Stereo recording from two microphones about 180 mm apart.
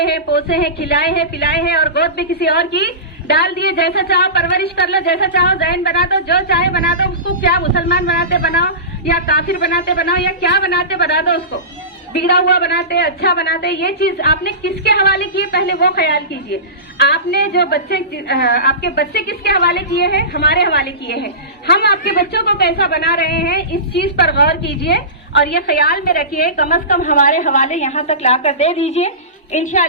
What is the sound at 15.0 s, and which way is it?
A woman's voice, 65° left (ahead or behind).